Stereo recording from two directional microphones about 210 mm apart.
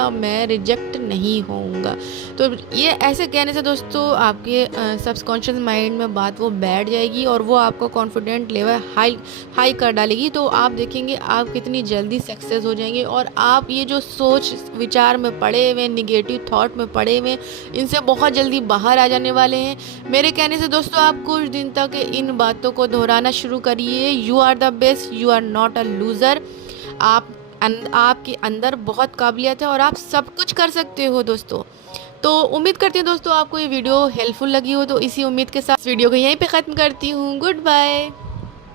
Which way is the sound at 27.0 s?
40° right (ahead or behind).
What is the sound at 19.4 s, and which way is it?
Speech, 40° right (ahead or behind).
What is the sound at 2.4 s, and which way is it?
A woman's voice, 40° right (ahead or behind).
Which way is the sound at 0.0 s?
40° right (ahead or behind).